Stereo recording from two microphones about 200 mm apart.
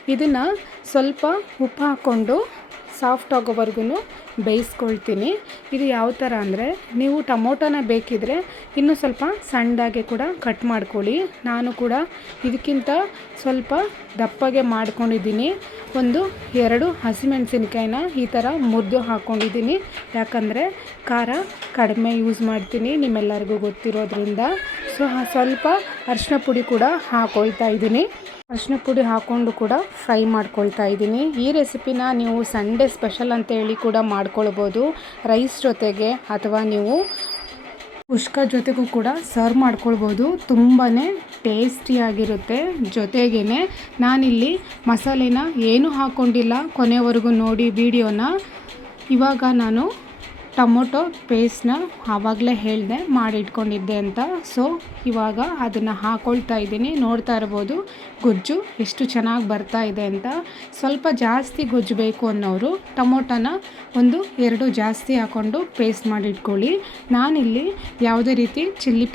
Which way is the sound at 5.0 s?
10° left (ahead or behind).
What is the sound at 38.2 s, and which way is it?
Speech, 10° left (ahead or behind).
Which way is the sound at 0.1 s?
5° left (ahead or behind).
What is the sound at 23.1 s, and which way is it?
Speech, 10° left (ahead or behind).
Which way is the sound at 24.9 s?
10° left (ahead or behind).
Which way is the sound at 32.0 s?
Centre (ahead or behind).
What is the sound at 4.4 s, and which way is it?
Speech, 20° left (ahead or behind).